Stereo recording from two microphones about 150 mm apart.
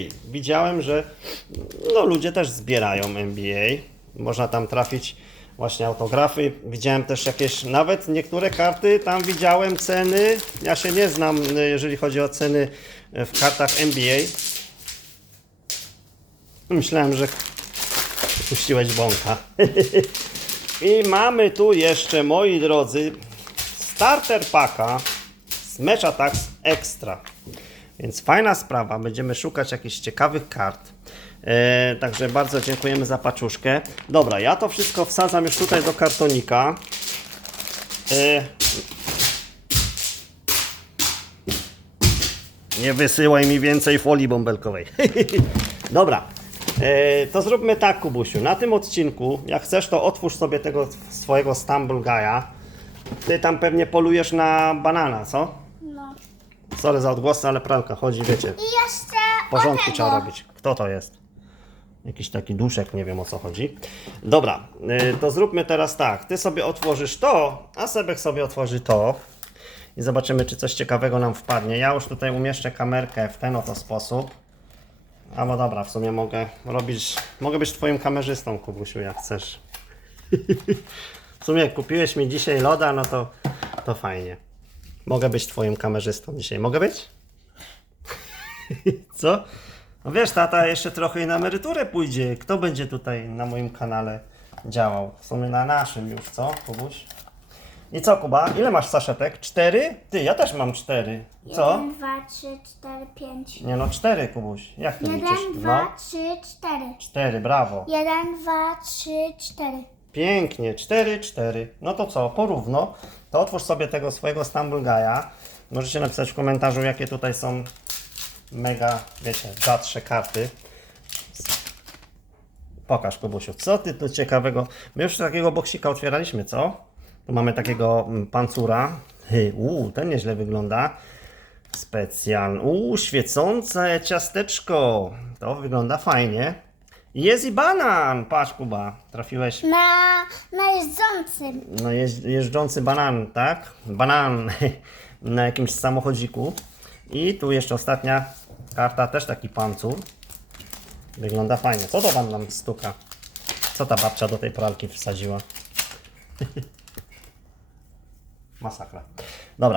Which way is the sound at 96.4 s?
35° left (ahead or behind).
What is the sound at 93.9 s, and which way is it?
A woman's voice, 10° left (ahead or behind).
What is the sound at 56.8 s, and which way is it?
Speech, centre (ahead or behind).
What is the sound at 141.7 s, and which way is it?
Speech, 25° right (ahead or behind).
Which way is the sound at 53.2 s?
30° right (ahead or behind).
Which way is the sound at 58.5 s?
25° left (ahead or behind).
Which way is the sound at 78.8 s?
20° right (ahead or behind).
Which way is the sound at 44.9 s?
Centre (ahead or behind).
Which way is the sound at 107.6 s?
5° left (ahead or behind).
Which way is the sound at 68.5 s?
Centre (ahead or behind).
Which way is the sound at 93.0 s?
15° right (ahead or behind).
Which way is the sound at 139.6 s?
30° left (ahead or behind).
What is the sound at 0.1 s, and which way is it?
Speech, 10° right (ahead or behind).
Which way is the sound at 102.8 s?
10° left (ahead or behind).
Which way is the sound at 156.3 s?
10° left (ahead or behind).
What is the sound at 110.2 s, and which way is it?
Speech, 5° right (ahead or behind).